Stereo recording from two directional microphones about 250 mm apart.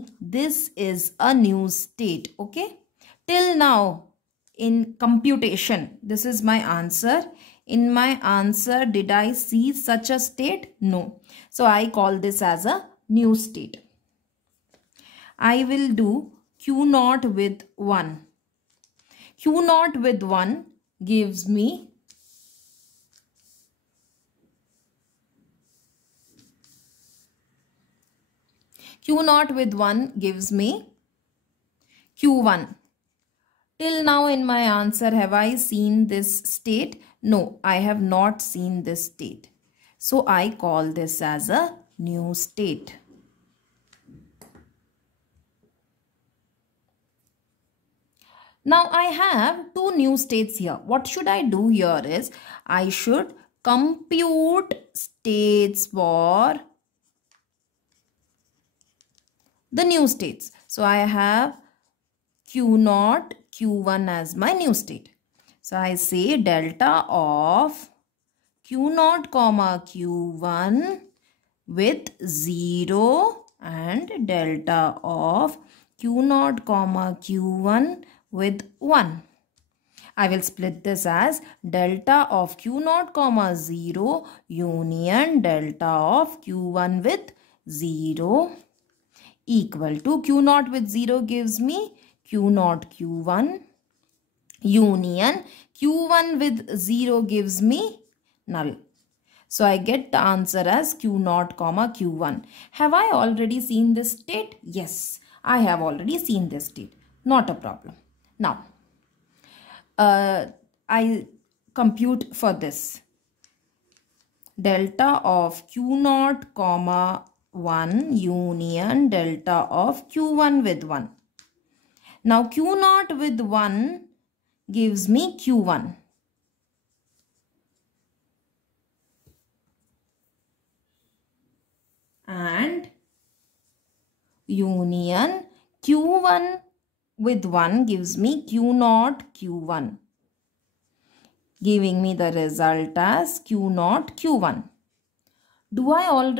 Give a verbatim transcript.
this is a new state. Okay, till now in computation, this is my answer. In my answer, did I see such a state? No. So I call this as a new state. I will do Q naught with one. Q naught with one gives me Q naught with one gives me Q one. Till now in my answer, have I seen this state? No, I have not seen this state. So I call this as a new state. Now I have two new states here. What should I do here is, I should compute states for the new states. So I have Q naught, Q one as my new state. So I say delta of Q naught comma Q one with zero and delta of Q naught comma Q one with one. I will split this as delta of Q naught comma zero union delta of Q one with zero equal to Q naught with zero gives me Q naught Q one union Q one with zero gives me null. So I get the answer as Q naught comma Q one. Have I already seen this state? Yes, I have already seen this state. Not a problem. Now, uh, I compute for this. Delta of Q naught comma one union delta of Q one with one. Now Q naught with one gives me Q one. And union Q one with one gives me Q naught Q one, giving me the result as Q naught Q one. Do I already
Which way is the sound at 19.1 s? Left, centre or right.
Left.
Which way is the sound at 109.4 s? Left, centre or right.
Left.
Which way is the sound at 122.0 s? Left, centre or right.
Left.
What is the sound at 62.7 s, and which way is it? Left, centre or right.
A woman's voice, left.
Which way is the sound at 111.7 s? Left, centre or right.
Left.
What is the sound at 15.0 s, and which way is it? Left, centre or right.
A woman's voice, left.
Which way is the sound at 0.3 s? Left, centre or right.
Left.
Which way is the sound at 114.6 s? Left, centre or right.
Left.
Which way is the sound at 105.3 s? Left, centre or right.
Centre.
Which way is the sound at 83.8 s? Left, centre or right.
Left.